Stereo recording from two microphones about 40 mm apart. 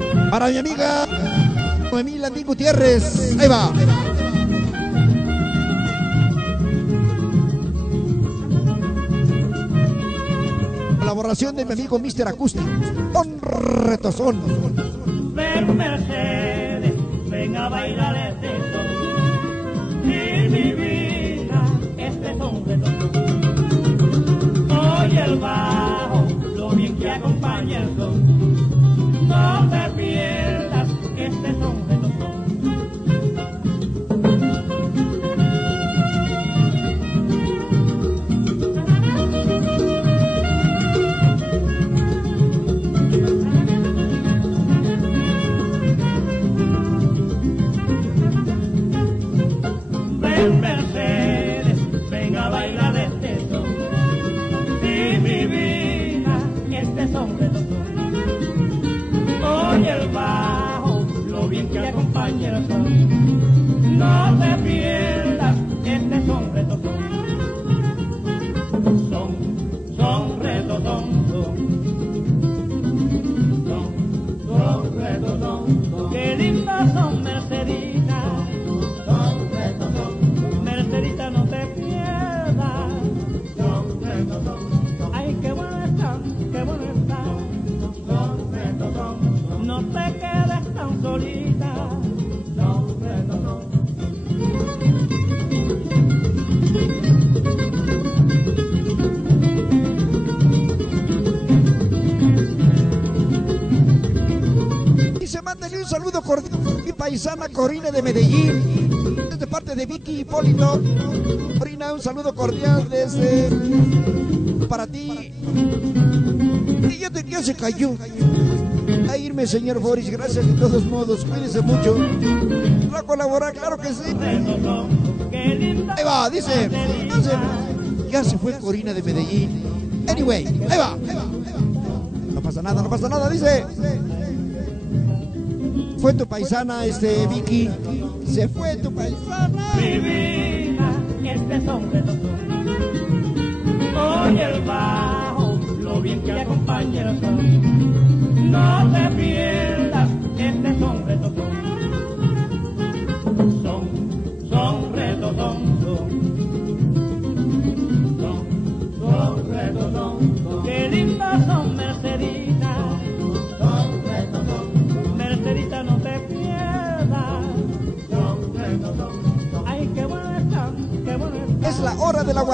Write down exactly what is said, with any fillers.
Para mi amiga Noemí Landín Gutiérrez. Ahí va. Colaboración de mi amigo mister Acústico, Don Retozón. Ven Mercedes, ven a bailar este son. Y mi vida, este son retozón. Oye el bajo, lo bien que acompaña el son. No te pierdas, este son retozón. Mercedes, ven a bailar este son. Y mi vida, este son retozón. Oye el bajo, lo bien que acompaña el son. No te pierdas, este son retozón. Son, son retozón, son. Son, son retozón, son. Qué lindas son Merceditas. Mercedita, no te pierdas. Ay, qué buena están, qué buena están. No te quedes tan solita. Y se mándale un saludo cordial a mi paisana Corina de Medellín. De parte de Vicky Hipólito. Corina, un saludo cordial desde para ti. Y ya te ya se cayó. A irme, señor Boris, gracias de todos modos, cuídese mucho. ¿Va a colaborar? Claro que sí. Ahí va, dice. Ya se, ya se fue Corina de Medellín. Anyway, ahí va, ahí va. No pasa nada, no pasa nada, dice. Fue tu paisana, este, Vicky. Se fue tu paisana. Mi vida, este son retozón. Oye el bajo, lo bien que acompaña el son. No te pierdas, este son retozón. Son, son retozón, son. Son, son retozón, son. Qué lindas son Merceditas. Son retozón. Mercedita, no te pierdas. Ay, qué buena están, qué buena están. Es la hora de la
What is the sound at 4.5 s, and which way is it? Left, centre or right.
Music, right.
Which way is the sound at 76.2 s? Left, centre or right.
Right.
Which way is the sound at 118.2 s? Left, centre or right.
Right.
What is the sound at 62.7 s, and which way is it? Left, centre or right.
Music, right.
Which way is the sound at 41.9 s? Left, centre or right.
Right.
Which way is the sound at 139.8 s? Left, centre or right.
Right.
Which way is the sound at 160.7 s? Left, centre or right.
Right.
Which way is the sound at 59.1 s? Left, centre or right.
Right.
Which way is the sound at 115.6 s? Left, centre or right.
Right.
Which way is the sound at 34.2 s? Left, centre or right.
Right.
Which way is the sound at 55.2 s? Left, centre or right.
Right.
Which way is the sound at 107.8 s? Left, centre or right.
Centre.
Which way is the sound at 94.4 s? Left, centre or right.
Right.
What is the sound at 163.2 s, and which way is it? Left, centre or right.
Music, right.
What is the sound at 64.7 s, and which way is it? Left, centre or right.
Music, right.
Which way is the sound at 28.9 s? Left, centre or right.
Right.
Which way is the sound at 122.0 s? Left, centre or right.
Right.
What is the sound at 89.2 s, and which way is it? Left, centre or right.
Music, right.